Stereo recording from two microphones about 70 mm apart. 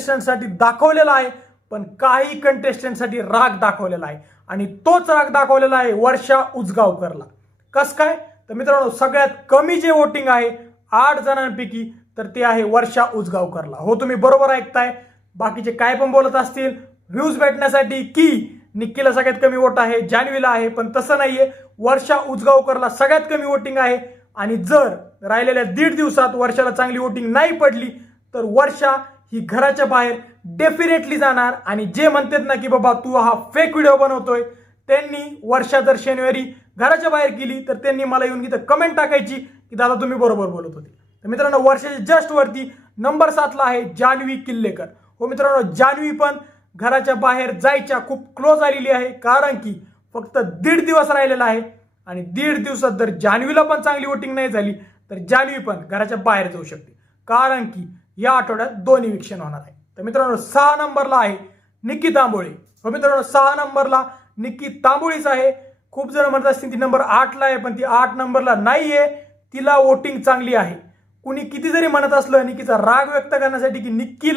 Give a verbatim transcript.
साठी दाखवलेला आहे, पण काही कंटेस्टंटसाठी राग दाखवलेला आहे आणि तोच राग दाखवलेला आहे वर्षा उजगावकरला. कस काय तर मित्रांनो, सगळ्यात कमी जे वोटिंग आहे आठ जणांपैकी तर ते आहे वर्षा उजगावकरला. हो, तुम्ही बरोबर ऐकताय. बाकीचे काय पण बोलत असतील व्ह्यूज भेटण्यासाठी की निक्कीला सगळ्यात कमी वोट आहे, जान्हवीला आहे, पण तसं नाहीये. वर्षा उजगावकरला सगळ्यात कमी वोटिंग आहे आणि जर राहिलेल्या दीड दिवसात वर्षाला चांगली वोटिंग नाही पडली तर वर्षा ही घराच्या बाहेर डेफिनेटली जाणार. आणि जे म्हणतात ना की बाबा तू हा फेक व्हिडिओ बनवतोय, त्यांनी वर्षा जर शनिवारी घराच्या बाहेर गेली तर त्यांनी मला येऊन इथं कमेंट टाकायची की दादा तुम्ही बरोबर बोलत होते. तर मित्रांनो, वर्षाच्या जस्ट वरती नंबर सातला आहे जान्हवी किल्लेकर. हो मित्रांनो, जान्हवी पण घराच्या बाहेर जायच्या खूप क्लोज आलेली आहे, कारण की फक्त दीड दिवस राहिलेला आहे आणि दीड दिवसात जर जान्हवीला पण चांगली वोटिंग नाही झाली तर जान्हवी पण घराच्या बाहेर जाऊ शकते, कारण की या आठवड्यात दोन इलेक्शन होणार आहे. तर मित्रांनो, सहा नंबरला आहे निक्की तांबोळे. हो मित्रांनो, सहा नंबरला निक्की तांबोळीच आहे. खूप जण म्हणत असतील ती नंबर आठला आहे, पण ती आठ नंबरला नाहीये. तिला वोटिंग चांगली आहे. कुणी किती जरी म्हणत असलं निक्कीचा राग व्यक्त करण्यासाठी की निक्कीला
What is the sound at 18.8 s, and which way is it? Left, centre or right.
A man's voice, centre.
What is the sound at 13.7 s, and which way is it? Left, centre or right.
A man's voice, left.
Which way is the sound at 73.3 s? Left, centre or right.
Left.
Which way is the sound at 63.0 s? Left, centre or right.
Left.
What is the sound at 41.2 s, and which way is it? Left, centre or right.
A man's voice, left.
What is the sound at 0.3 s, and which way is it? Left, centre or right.
Speech, left.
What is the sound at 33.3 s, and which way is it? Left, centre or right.
A man's voice, centre.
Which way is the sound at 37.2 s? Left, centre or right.
Left.